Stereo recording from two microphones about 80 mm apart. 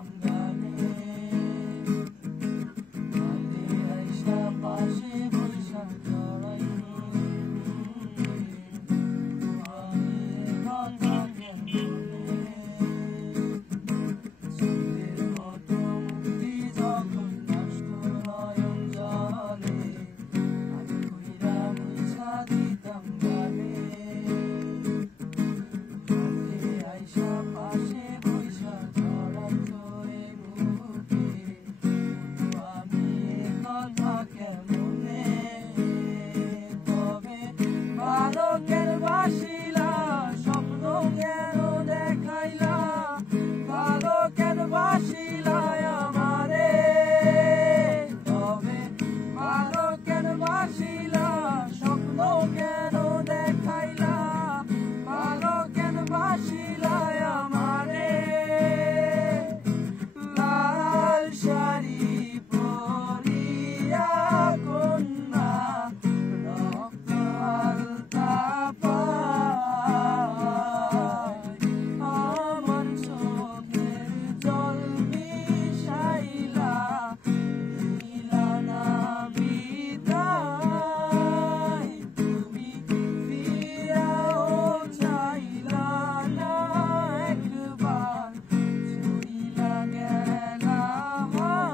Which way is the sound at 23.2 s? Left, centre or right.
Right.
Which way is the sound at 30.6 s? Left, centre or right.
Right.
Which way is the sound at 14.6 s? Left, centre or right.
Right.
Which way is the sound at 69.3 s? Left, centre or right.
Centre.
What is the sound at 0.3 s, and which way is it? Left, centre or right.
Music, right.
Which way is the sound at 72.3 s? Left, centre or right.
Centre.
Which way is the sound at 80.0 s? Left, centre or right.
Centre.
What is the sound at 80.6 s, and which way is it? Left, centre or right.
Music, centre.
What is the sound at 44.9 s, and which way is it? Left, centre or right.
Music, centre.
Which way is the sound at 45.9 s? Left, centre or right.
Centre.